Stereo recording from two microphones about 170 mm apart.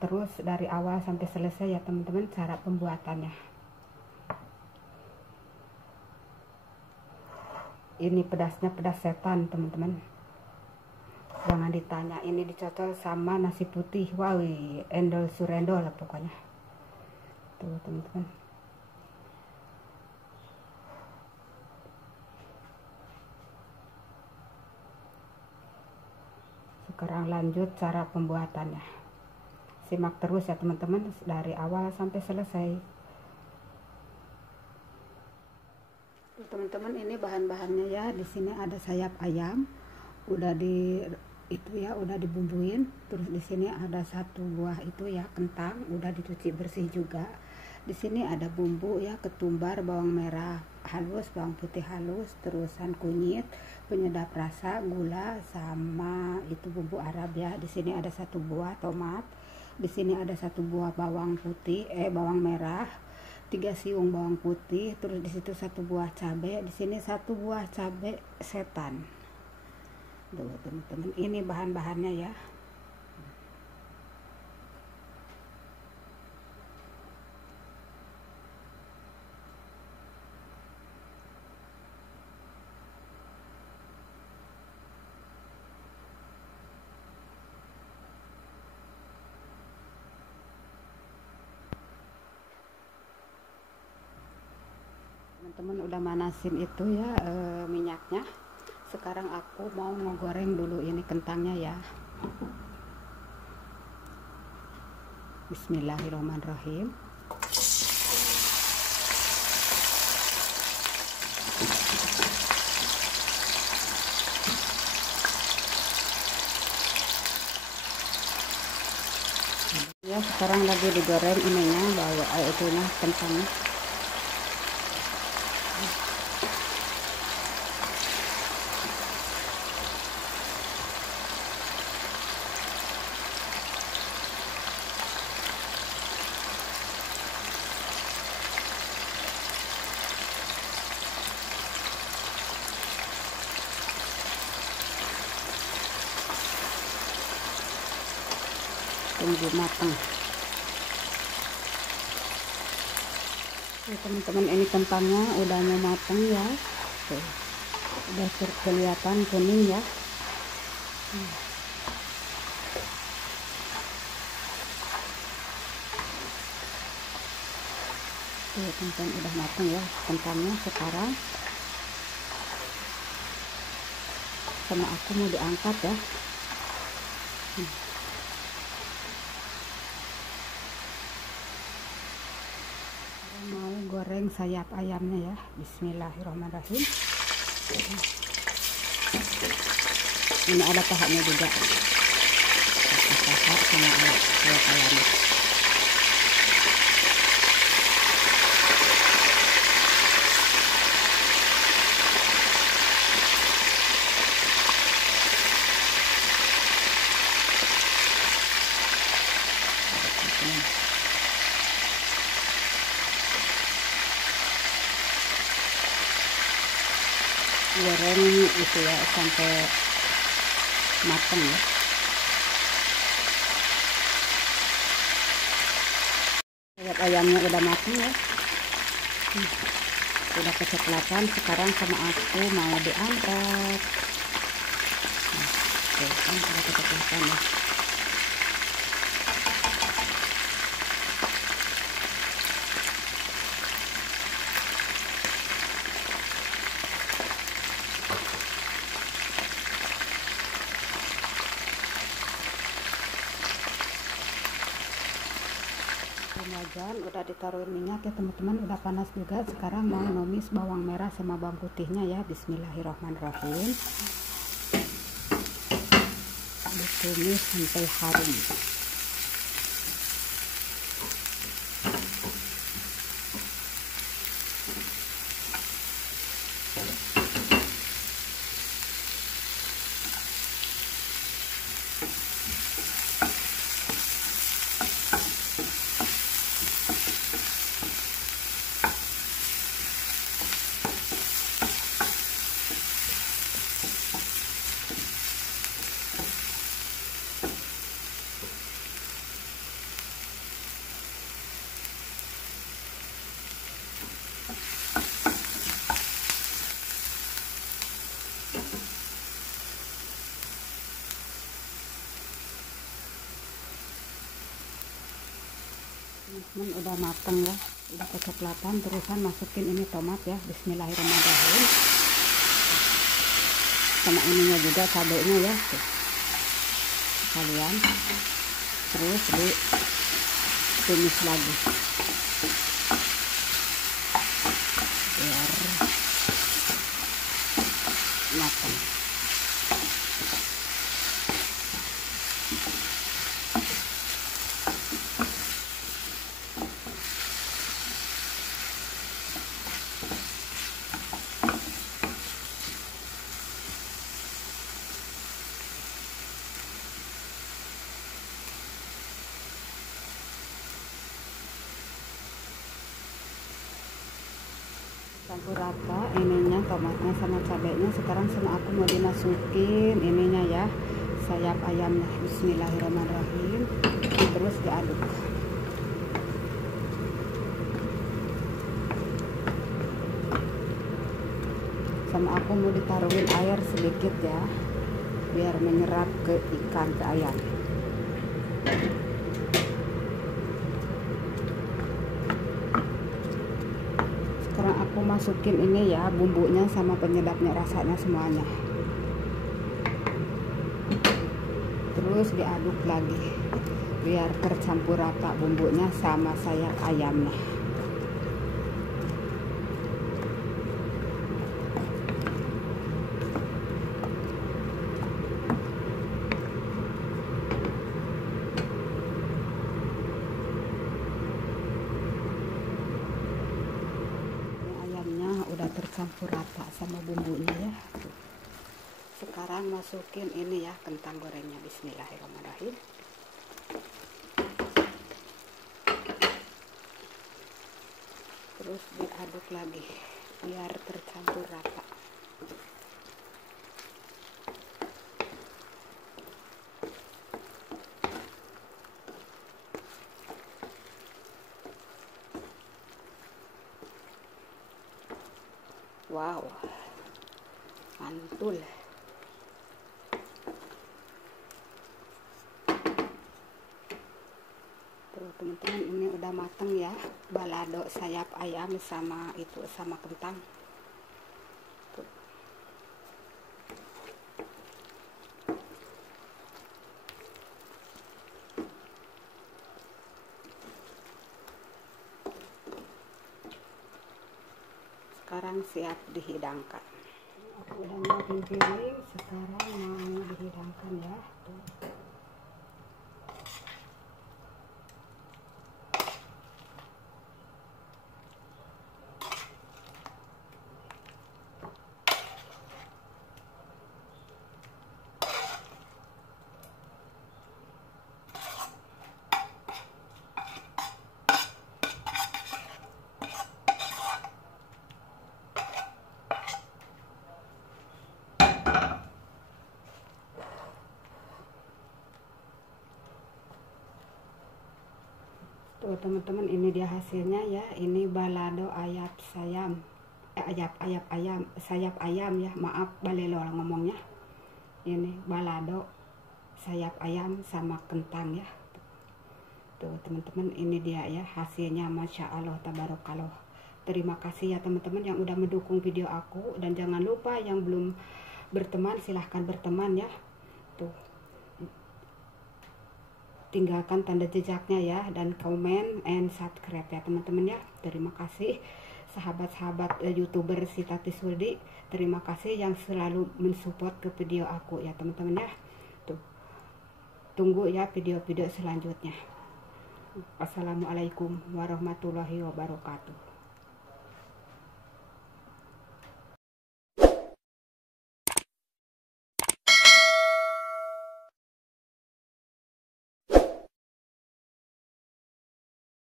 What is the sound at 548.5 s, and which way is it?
Speech, 45° left (ahead or behind).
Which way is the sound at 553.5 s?
40° left (ahead or behind).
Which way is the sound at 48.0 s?
Centre (ahead or behind).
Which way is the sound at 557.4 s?
40° left (ahead or behind).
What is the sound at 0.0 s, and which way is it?
Speech, 10° right (ahead or behind).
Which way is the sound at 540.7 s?
45° left (ahead or behind).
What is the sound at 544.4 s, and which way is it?
Speech, 45° left (ahead or behind).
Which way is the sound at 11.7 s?
10° right (ahead or behind).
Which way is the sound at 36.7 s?
10° left (ahead or behind).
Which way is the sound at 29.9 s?
5° right (ahead or behind).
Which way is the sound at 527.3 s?
45° left (ahead or behind).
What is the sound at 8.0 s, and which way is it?
Speech, 10° right (ahead or behind).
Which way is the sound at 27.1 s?
10° right (ahead or behind).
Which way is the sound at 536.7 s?
40° left (ahead or behind).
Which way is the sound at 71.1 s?
Centre (ahead or behind).